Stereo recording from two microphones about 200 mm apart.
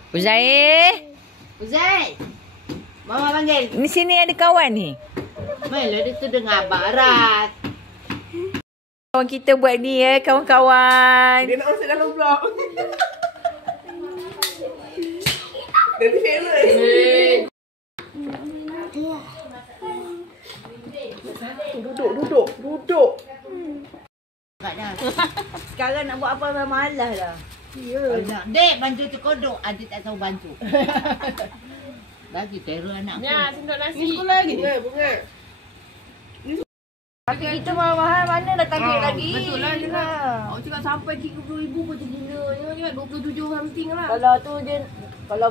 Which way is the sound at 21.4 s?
20° right (ahead or behind).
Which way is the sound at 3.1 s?
15° right (ahead or behind).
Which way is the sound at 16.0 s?
40° right (ahead or behind).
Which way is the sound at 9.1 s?
Centre (ahead or behind).